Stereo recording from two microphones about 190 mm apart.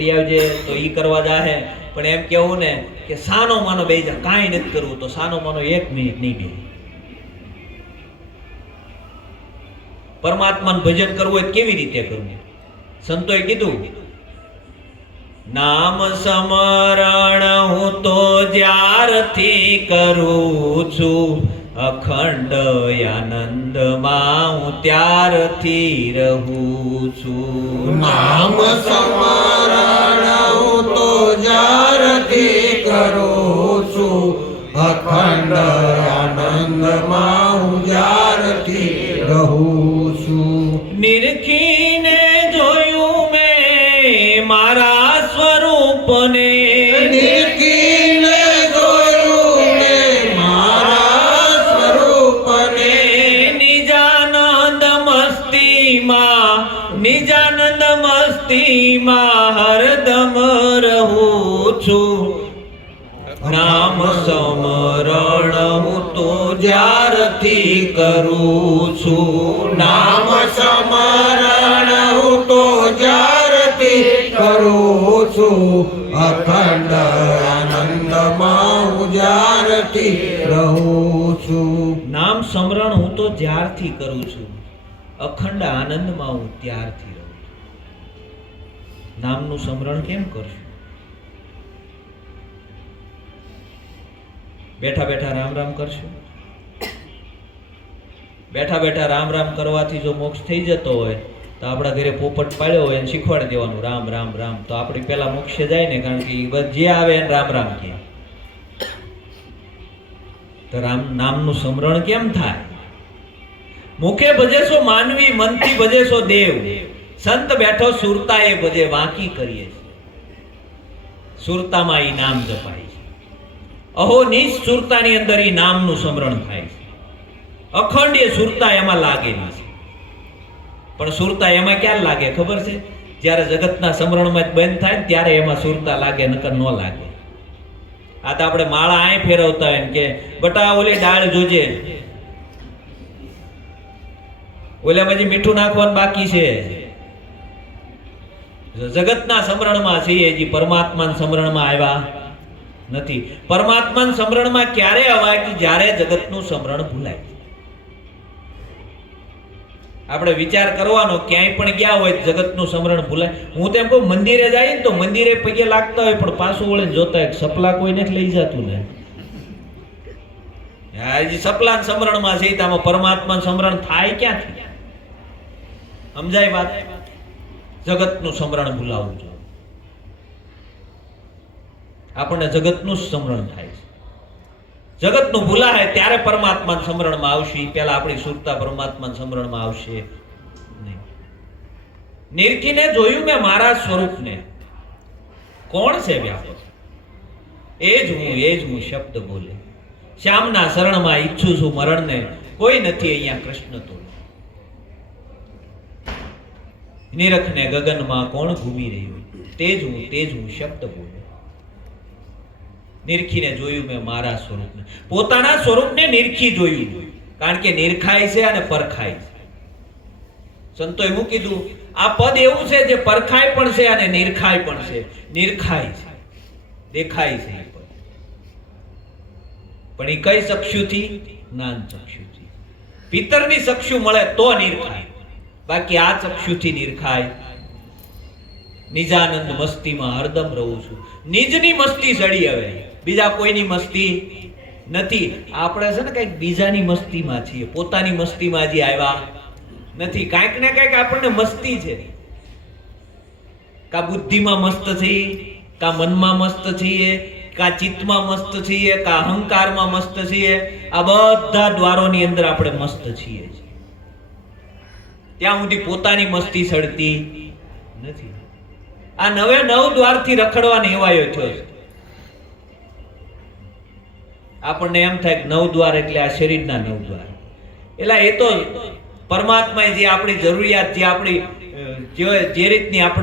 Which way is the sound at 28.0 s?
35° left (ahead or behind).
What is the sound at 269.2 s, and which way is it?
A man's voice, 30° left (ahead or behind).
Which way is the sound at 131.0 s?
30° left (ahead or behind).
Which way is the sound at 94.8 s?
30° left (ahead or behind).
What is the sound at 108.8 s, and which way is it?
Music, 45° left (ahead or behind).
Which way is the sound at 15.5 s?
30° left (ahead or behind).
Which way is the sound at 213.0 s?
35° left (ahead or behind).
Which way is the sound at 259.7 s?
30° left (ahead or behind).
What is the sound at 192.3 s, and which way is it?
A man's voice, 30° left (ahead or behind).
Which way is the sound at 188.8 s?
30° left (ahead or behind).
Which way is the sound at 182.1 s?
30° left (ahead or behind).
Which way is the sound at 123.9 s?
30° left (ahead or behind).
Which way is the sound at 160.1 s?
30° left (ahead or behind).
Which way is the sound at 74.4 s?
30° left (ahead or behind).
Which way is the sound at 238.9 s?
30° left (ahead or behind).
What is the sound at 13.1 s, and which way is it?
Mantra, 30° left (ahead or behind).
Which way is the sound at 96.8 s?
15° right (ahead or behind).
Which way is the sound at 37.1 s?
30° left (ahead or behind).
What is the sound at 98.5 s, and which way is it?
A man's voice, 30° left (ahead or behind).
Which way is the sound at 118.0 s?
30° left (ahead or behind).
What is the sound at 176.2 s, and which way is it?
A man's voice, 35° left (ahead or behind).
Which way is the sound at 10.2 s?
35° left (ahead or behind).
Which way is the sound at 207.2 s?
30° left (ahead or behind).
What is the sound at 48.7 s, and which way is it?
Chant, 35° left (ahead or behind).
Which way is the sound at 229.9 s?
30° left (ahead or behind).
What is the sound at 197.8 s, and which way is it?
A man's voice, 30° left (ahead or behind).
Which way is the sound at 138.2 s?
30° left (ahead or behind).